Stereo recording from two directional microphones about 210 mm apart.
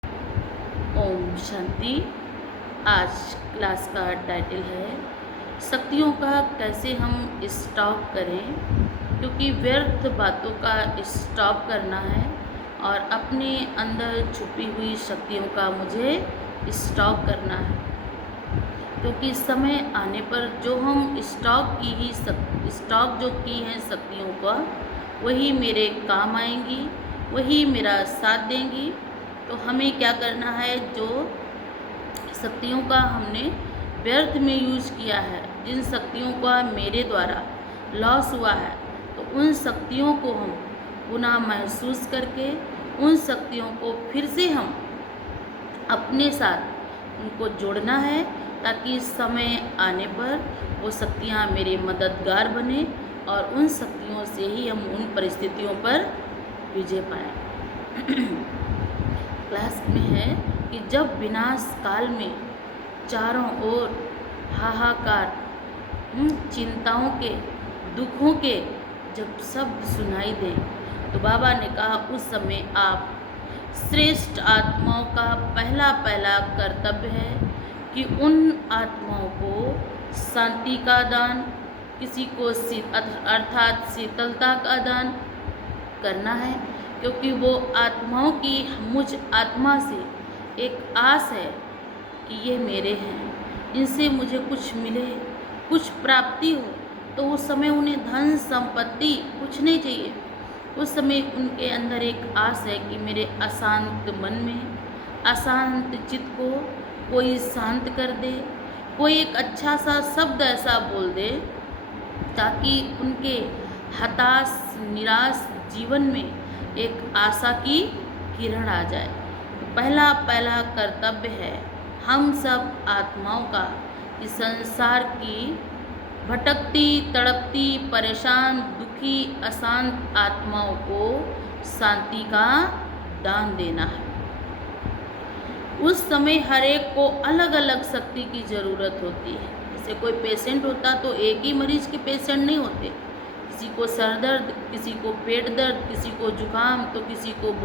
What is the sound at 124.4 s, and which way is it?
A woman's voice, 5° left (ahead or behind).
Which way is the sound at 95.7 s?
5° left (ahead or behind).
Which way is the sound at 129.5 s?
5° left (ahead or behind).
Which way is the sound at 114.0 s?
5° left (ahead or behind).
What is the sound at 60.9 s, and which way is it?
A woman's voice, 5° left (ahead or behind).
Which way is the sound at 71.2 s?
5° left (ahead or behind).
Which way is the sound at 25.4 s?
Centre (ahead or behind).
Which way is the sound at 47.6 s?
5° left (ahead or behind).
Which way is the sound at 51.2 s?
5° left (ahead or behind).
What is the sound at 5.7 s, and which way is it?
A woman's voice, centre (ahead or behind).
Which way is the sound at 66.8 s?
65° right (ahead or behind).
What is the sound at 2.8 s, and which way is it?
A woman's voice, centre (ahead or behind).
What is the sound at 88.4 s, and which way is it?
A woman's voice, 5° left (ahead or behind).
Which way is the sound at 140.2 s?
5° left (ahead or behind).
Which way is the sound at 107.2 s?
5° left (ahead or behind).